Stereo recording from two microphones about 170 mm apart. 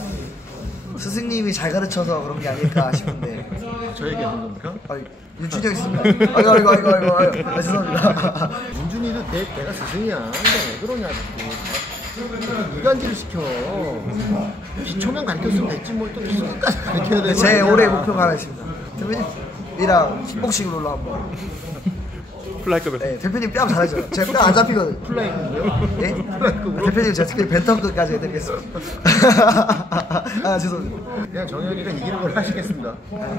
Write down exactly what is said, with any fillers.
스승님이 잘 가르쳐서 그런 게 아닐까 싶은데. 아, 저 얘기하는 겁니까? 아니, 윤준이 형 있습니다. 아이고 아이고 아이고 아이고 아이고 아, 죄송합니다. 윤준이도 내, 내가 스승이야. 근데 왜 그러냐 자꾸. 이간질을 시켜. 기초만 가르쳤으면 됐지 뭘 또 기초까지 가르쳐야 돼. 제 올해 목표가 하나 있습니다. 대표님이랑 킥복싱으로 한번. 플라이급에서? 네, 대표님 뺨 잘하죠. 제가 뺨 안 잡히거든요. 플라이급이요? 네? 플라이급으로? 대표님 제가 특별히 벤턴급까지 해드리겠습니다. 아 죄송합니다. 그냥 정현이가 이기는 걸로 하시겠습니다.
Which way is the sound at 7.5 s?
10° left (ahead or behind).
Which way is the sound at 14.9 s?
10° right (ahead or behind).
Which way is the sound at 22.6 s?
Centre (ahead or behind).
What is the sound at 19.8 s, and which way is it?
Speech, 20° left (ahead or behind).